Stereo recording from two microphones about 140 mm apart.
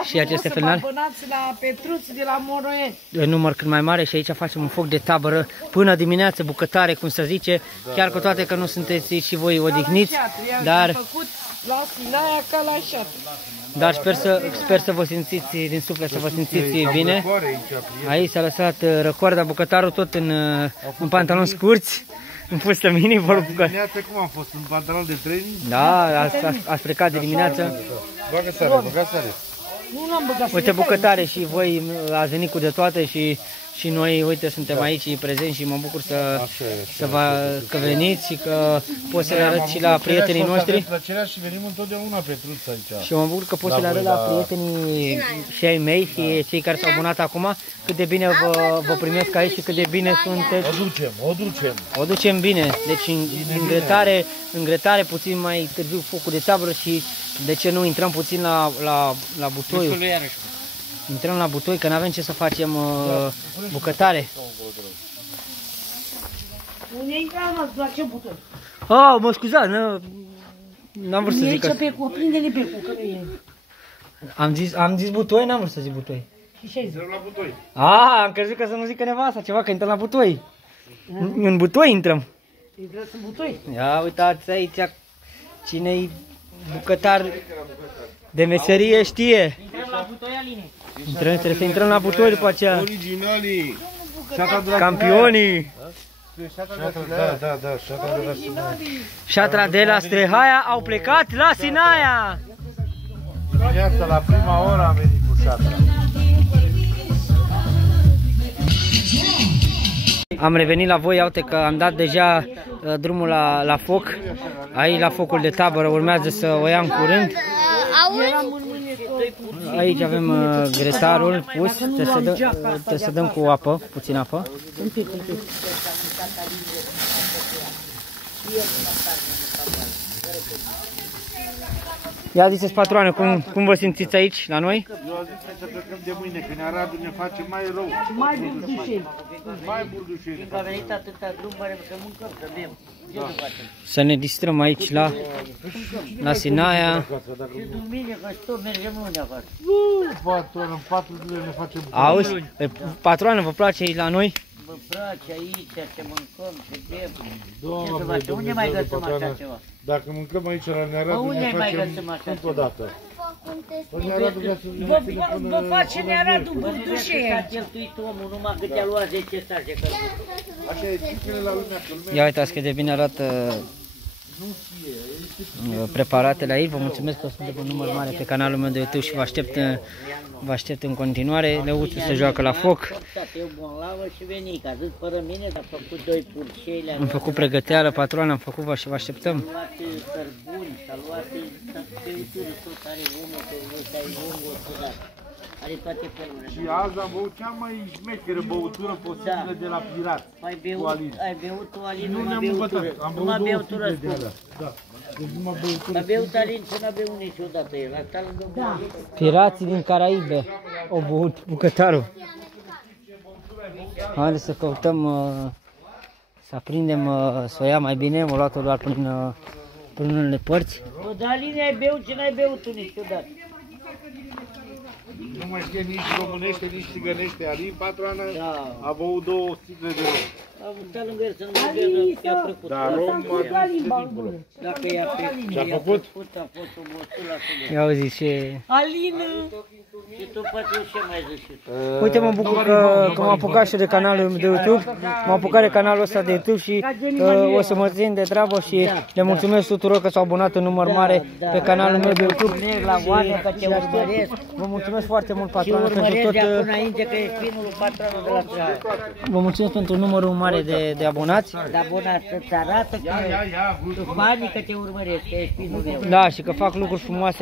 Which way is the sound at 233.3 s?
20° left (ahead or behind).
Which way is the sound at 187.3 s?
5° right (ahead or behind).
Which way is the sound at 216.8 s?
30° right (ahead or behind).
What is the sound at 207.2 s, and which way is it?
Speech, 90° left.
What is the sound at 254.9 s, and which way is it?
Speech, 20° left (ahead or behind).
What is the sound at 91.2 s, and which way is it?
Speech, 15° left (ahead or behind).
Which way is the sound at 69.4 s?
30° right (ahead or behind).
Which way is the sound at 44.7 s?
30° right (ahead or behind).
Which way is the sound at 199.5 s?
30° left (ahead or behind).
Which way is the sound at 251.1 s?
45° left (ahead or behind).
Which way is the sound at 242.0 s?
10° right (ahead or behind).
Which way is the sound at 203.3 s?
10° left (ahead or behind).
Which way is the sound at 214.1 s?
20° right (ahead or behind).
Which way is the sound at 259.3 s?
35° right (ahead or behind).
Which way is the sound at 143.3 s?
40° right (ahead or behind).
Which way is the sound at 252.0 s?
15° left (ahead or behind).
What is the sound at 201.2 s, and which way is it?
Speech, 5° left (ahead or behind).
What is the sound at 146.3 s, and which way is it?
Speech, centre (ahead or behind).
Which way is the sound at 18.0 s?
5° right (ahead or behind).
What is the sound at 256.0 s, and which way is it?
Speech, 80° left.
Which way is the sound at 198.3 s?
15° left (ahead or behind).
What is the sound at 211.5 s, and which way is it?
Speech, 45° right (ahead or behind).